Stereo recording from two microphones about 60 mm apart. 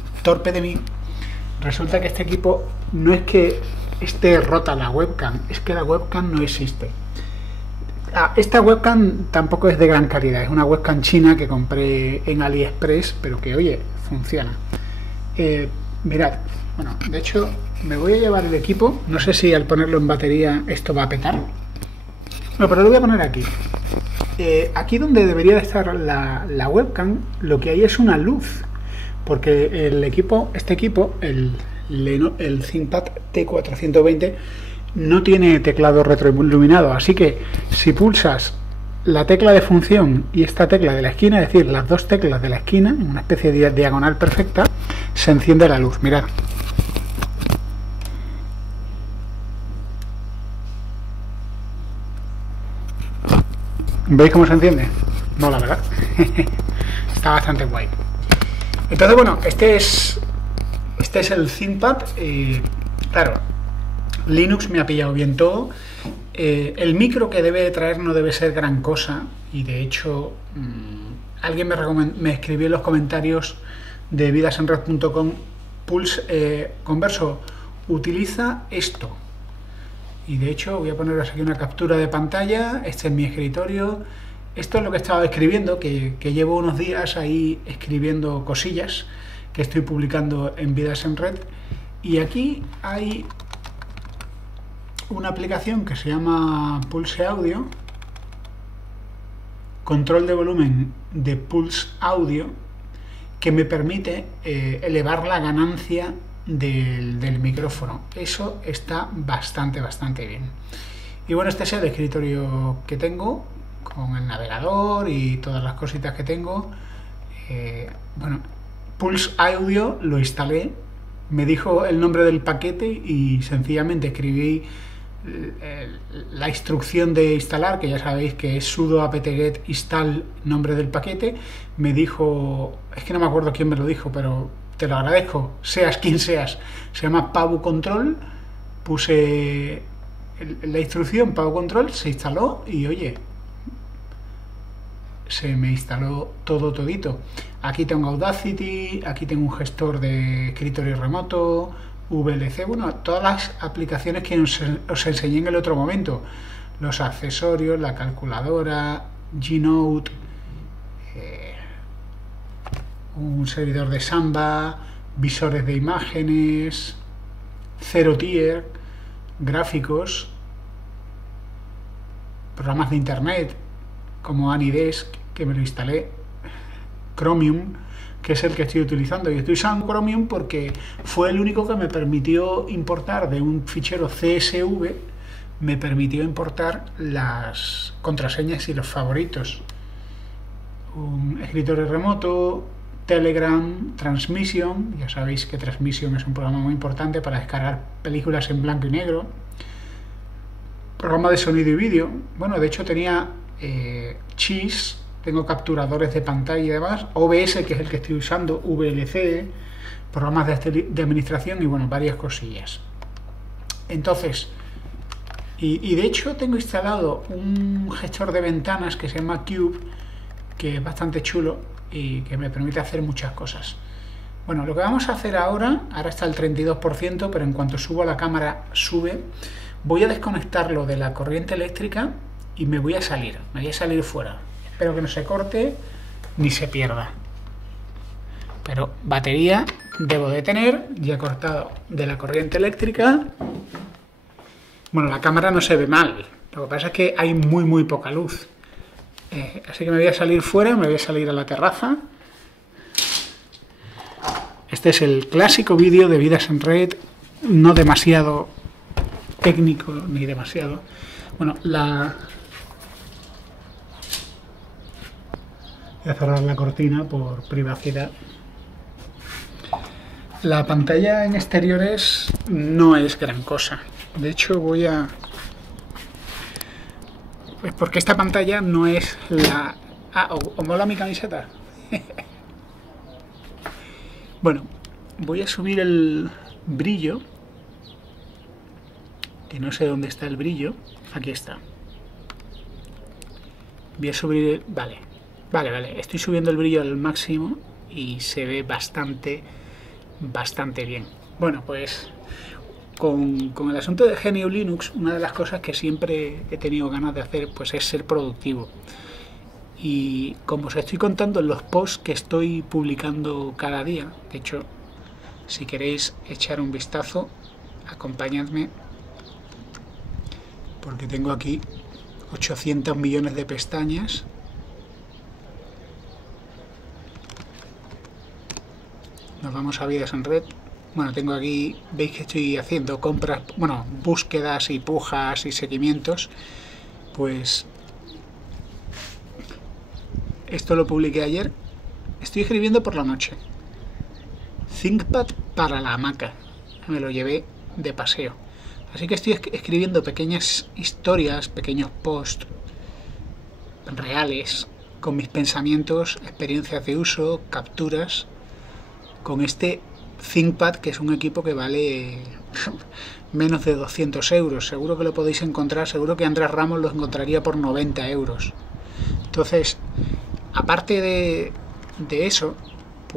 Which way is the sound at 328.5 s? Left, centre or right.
Right.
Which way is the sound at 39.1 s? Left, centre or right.
Right.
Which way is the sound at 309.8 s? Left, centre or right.
Centre.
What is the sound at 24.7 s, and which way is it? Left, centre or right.
Speech, right.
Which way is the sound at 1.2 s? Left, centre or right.
Centre.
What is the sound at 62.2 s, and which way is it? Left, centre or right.
Speech, left.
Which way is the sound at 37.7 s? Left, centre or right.
Right.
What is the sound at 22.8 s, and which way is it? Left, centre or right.
Speech, left.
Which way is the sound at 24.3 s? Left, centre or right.
Centre.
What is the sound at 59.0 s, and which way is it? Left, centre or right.
Speech, centre.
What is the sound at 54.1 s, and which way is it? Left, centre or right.
Speech, centre.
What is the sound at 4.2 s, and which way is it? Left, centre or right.
Speech, centre.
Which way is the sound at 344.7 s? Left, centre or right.
Centre.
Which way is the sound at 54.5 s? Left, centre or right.
Centre.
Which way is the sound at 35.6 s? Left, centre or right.
Right.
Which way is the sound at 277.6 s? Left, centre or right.
Centre.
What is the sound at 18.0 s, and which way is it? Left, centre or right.
Speech, left.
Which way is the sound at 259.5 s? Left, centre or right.
Centre.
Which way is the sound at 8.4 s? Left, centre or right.
Right.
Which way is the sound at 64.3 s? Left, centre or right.
Centre.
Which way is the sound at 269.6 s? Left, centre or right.
Centre.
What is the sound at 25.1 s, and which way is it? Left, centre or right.
Speech, right.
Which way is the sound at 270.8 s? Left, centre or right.
Centre.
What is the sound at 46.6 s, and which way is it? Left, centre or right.
Clip-clop, centre.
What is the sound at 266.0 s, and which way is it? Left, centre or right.
Speech, centre.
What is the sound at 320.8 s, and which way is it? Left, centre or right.
Speech, centre.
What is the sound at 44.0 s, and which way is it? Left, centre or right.
Speech, right.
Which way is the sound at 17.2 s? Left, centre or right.
Centre.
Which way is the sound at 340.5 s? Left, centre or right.
Centre.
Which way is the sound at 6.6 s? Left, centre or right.
Right.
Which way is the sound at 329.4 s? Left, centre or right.
Centre.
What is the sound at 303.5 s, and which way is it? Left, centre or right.
Speech, centre.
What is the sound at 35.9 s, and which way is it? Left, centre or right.
Speech, right.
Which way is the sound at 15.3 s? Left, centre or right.
Right.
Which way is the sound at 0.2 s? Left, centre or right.
Centre.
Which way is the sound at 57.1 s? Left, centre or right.
Centre.